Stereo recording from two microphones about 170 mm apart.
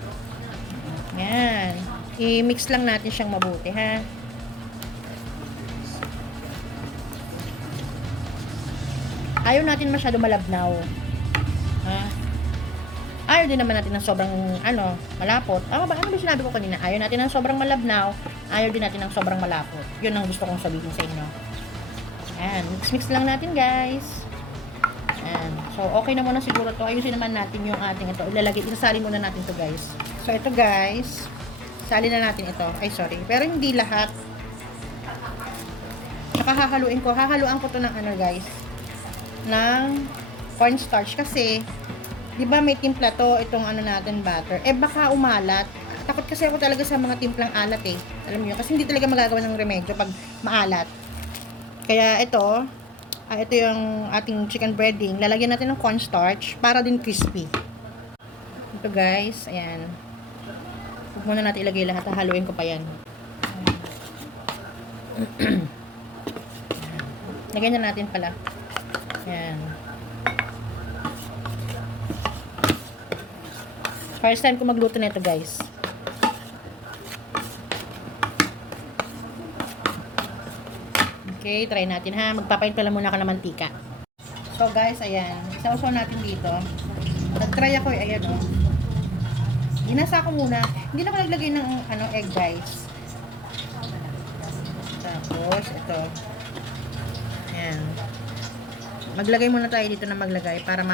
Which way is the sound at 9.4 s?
50° left (ahead or behind).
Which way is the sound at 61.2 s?
65° left (ahead or behind).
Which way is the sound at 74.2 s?
50° left (ahead or behind).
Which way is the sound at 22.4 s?
45° left (ahead or behind).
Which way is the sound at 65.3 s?
60° left (ahead or behind).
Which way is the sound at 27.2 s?
35° left (ahead or behind).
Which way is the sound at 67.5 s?
60° left (ahead or behind).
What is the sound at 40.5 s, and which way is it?
A woman's voice, 55° left (ahead or behind).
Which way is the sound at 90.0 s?
65° left (ahead or behind).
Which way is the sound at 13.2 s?
45° left (ahead or behind).